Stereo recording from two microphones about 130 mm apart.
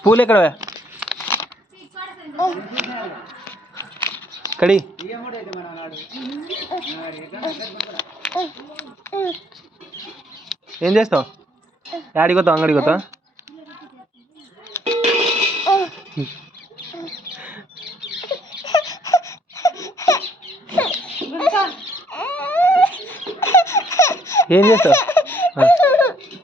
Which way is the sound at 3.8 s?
15° left (ahead or behind).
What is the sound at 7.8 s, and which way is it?
A child's voice, 10° left (ahead or behind).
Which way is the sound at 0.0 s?
15° left (ahead or behind).